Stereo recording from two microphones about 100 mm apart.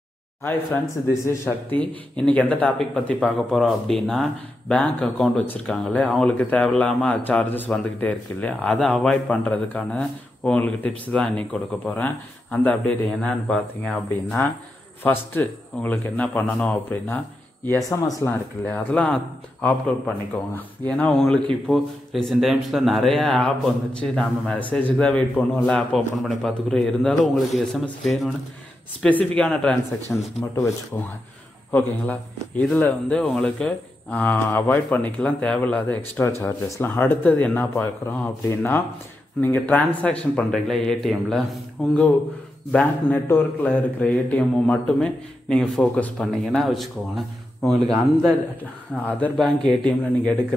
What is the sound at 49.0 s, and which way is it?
A man's voice, 15° left (ahead or behind).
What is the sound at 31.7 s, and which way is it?
A man's voice, 15° left (ahead or behind).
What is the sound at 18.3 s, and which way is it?
A man's voice, 20° left (ahead or behind).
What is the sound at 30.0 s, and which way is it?
Speech, 35° left (ahead or behind).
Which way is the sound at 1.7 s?
10° left (ahead or behind).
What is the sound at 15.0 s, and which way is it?
A man's voice, 20° left (ahead or behind).